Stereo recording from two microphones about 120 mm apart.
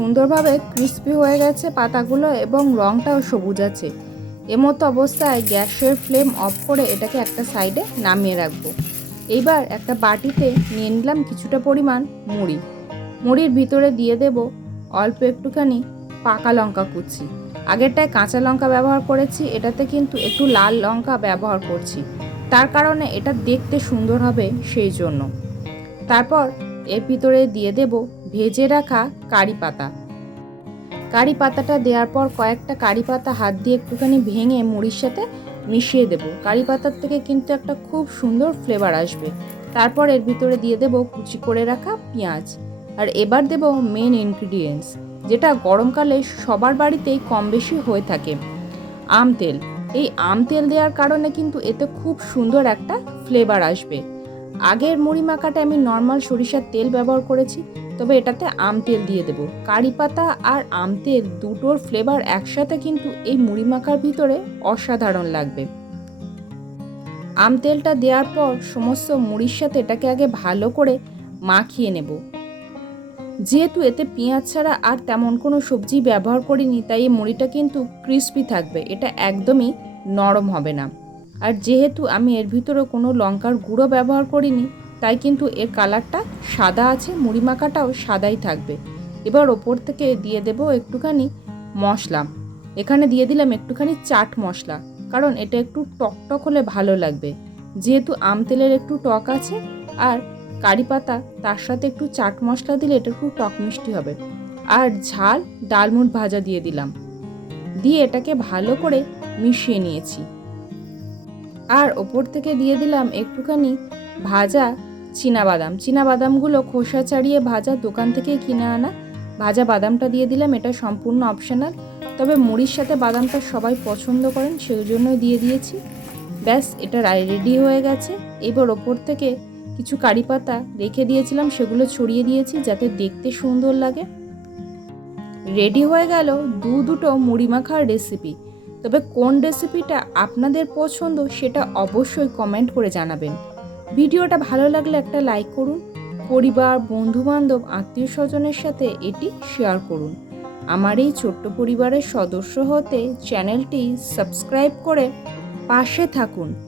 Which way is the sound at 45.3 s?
40° right (ahead or behind).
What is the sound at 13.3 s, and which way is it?
Speech, 35° right (ahead or behind).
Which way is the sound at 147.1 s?
40° right (ahead or behind).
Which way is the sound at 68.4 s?
35° right (ahead or behind).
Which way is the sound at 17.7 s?
40° right (ahead or behind).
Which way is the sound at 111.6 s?
50° right (ahead or behind).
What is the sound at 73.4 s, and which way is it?
Speech, 45° right (ahead or behind).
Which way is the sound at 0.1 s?
35° right (ahead or behind).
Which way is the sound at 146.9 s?
30° right (ahead or behind).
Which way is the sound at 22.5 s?
40° right (ahead or behind).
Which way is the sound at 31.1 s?
40° right (ahead or behind).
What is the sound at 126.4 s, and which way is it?
Speech, 45° right (ahead or behind).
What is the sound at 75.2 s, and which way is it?
Speech, 30° right (ahead or behind).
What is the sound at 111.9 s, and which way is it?
A woman's voice, 45° right (ahead or behind).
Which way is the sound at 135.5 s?
50° right (ahead or behind).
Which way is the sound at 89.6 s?
40° right (ahead or behind).